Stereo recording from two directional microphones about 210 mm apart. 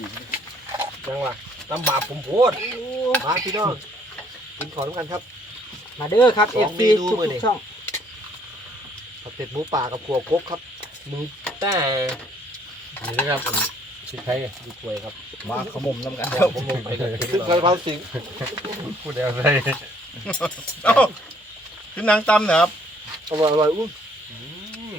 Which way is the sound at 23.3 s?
20° right (ahead or behind).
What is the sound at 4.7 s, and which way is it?
Speech, 20° right (ahead or behind).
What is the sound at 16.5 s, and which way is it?
Speech, 15° right (ahead or behind).